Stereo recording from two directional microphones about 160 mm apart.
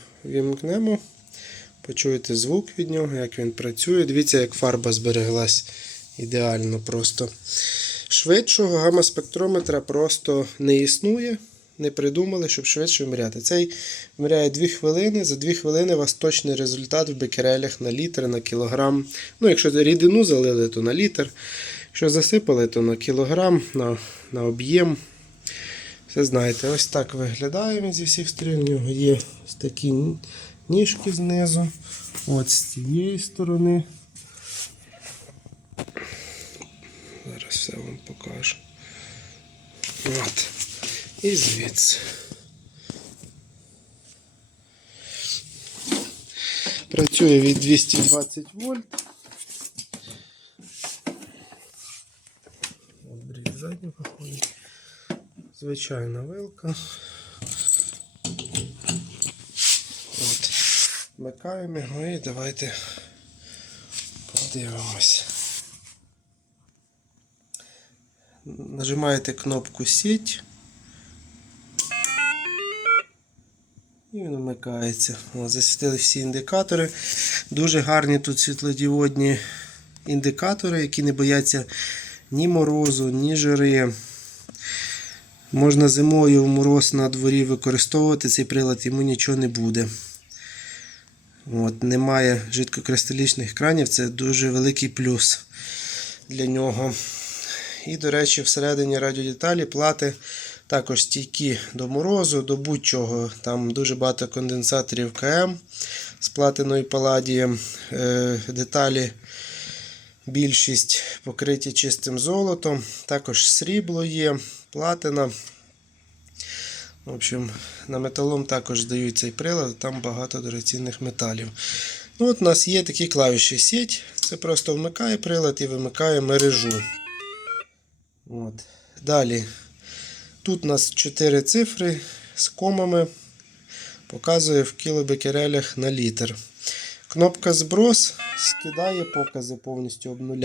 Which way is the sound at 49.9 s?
40° right (ahead or behind).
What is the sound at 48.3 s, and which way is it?
Speech, 30° right (ahead or behind).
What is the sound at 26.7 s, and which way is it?
Speech, 5° left (ahead or behind).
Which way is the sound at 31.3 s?
30° left (ahead or behind).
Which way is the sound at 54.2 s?
55° right (ahead or behind).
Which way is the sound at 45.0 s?
20° right (ahead or behind).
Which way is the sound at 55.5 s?
15° right (ahead or behind).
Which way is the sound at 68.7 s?
10° right (ahead or behind).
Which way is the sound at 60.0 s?
Centre (ahead or behind).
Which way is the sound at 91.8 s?
15° right (ahead or behind).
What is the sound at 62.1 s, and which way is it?
Speech, 15° right (ahead or behind).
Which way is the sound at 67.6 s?
15° right (ahead or behind).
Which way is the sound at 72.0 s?
30° right (ahead or behind).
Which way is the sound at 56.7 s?
15° right (ahead or behind).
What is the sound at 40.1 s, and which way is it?
Speech, 20° right (ahead or behind).